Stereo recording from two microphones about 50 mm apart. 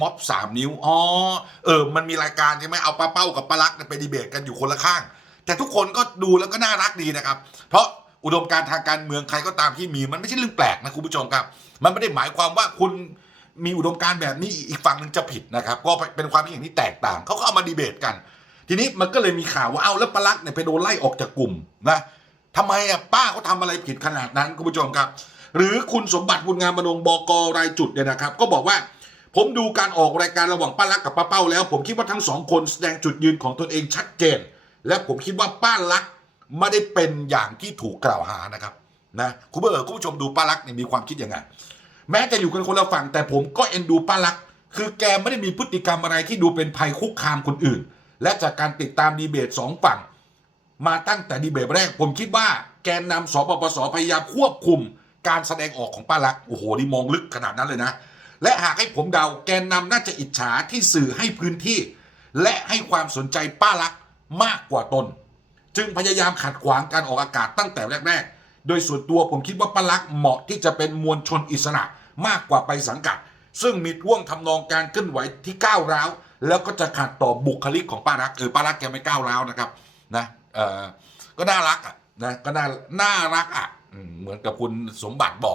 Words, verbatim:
ม็อบสามนิ้วอ๋อเออมันมีรายการใช่ไหมเอาป้าเป้ากับป้ารักไปดีเบตกันอยู่คนละข้างแต่ทุกคนก็ดูแล้วก็น่ารักดีนะครับเพราะอุดมการณ์ทางการเมืองใครก็ตามที่มีมันไม่ใช่เรื่องแปลกนะคุณผู้ชมครับมันไม่ได้หมายความว่าคุณมีอุดมการณ์แบบนี้อีกฝั่งหนึ่งจะผิดนะครับก็เป็นความคิดเห็นที่แตกต่างเขาก็เอามาดีเบตกันทีนี้มันก็เลยมีข่าวว่าเอ้าแล้วป้ารักเนี่ยไปโดนไล่ออกจากกลุ่มนะทำไมอ่ะป้าเขาทำอะไรผิดขนาดนั้นคุณผู้ชมครับหรือคุณสมบัติบุญงามบำรุงบก.รายจุดเนี่ยนะครับก็บอกว่าผมดูการออกรายการระหว่างป้ารักกับป้าเป้าแล้วผมคิดว่าทั้งสองคนแสดงจุดยืนของตนเองชัดเจนและผมคิดว่าป้ารักไม่ได้เป็นอย่างที่ถูกกล่าวหานะครับนะคุณผู้ชมคุณผู้ชมดูป้ารักเนี่ยมีความคิดยังไงแม้จะอยู่กันคนละฝั่งแต่ผมก็เอ็นดูป้ารักคือแกไม่ได้มีพฤติกรรมอะไรที่ดูเป็นภัยคุกคามคนอื่นและจากการติดตามดีเบตสองฝั่งมาตั้งแต่ดีเบตแรกผมคิดว่าแกนนำสปปสพยายามควบคุมการแสดงออกของป้ารักโอ้โหนี่มองลึกขนาดนั้นเลยนะและหากให้ผมเดาแกนนำน่าจะอิจฉาที่สื่อให้พื้นที่และให้ความสนใจป้ารักมากกว่าตนจึงพยายามขัดขวางการออกอากาศตั้งแต่แรกๆโดยส่วนตัวผมคิดว่าป้ารักเหมาะที่จะเป็นมวลชนอิสระมากกว่าไปสังกัดซึ่งมีท่วงทำนองการเคลื่อนไหวที่ก้าวร้าวแล้วก็จะขัดต่อบุคลิกของป้ารักเออป้ารักแกไม่ก้าวร้าวนะครับนะเออก็น่ารักอ่ะนะก็น่าน่ารักอ่ะเหมือนกับคุณสมบัติบอก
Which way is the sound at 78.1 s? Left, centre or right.
Centre.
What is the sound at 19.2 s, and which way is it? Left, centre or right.
Speech, left.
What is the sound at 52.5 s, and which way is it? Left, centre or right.
Speech, centre.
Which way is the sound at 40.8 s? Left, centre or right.
Left.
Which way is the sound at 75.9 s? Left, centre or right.
Left.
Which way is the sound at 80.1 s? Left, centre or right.
Centre.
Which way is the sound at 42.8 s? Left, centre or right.
Left.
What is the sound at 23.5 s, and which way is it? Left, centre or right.
Speech, left.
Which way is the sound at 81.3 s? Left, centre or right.
Centre.